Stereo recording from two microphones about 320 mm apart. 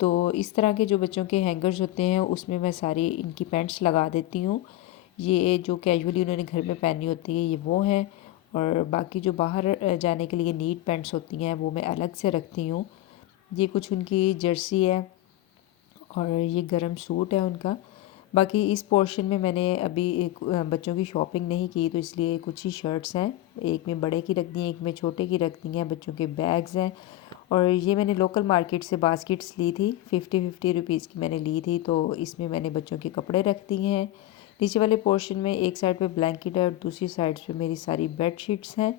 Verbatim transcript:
तो इस तरह के जो बच्चों के हैंगर्स होते हैं उसमें मैं सारी इनकी पैंट्स लगा देती हूँ। ये जो कैजुअली उन्होंने घर में पहनी होती है ये वो है, और बाकी जो बाहर जाने के लिए नीट पैंट्स होती हैं वो मैं अलग से रखती हूँ। ये कुछ उनकी जर्सी है और ये गर्म सूट है उनका। बाकी इस पोर्शन में मैंने अभी एक बच्चों की शॉपिंग नहीं की, तो इसलिए कुछ ही शर्ट्स हैं, एक में बड़े की रख दी हैं, एक में छोटे की रख दी हैं। बच्चों के बैग्स हैं, और ये मैंने लोकल मार्केट से बास्केट्स ली थी, फिफ्टी फिफ्टी रुपीज़ की मैंने ली थी, तो इसमें मैंने बच्चों के कपड़े रख दिए हैं। नीचे वाले पोर्शन में एक साइड पे ब्लैंकेट है और दूसरी साइड पे मेरी सारी बेड शीट्स हैं।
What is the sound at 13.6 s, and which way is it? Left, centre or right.
Speech, centre.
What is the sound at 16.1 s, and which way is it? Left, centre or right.
A woman's voice, centre.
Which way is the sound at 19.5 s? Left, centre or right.
Centre.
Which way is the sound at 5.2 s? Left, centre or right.
Centre.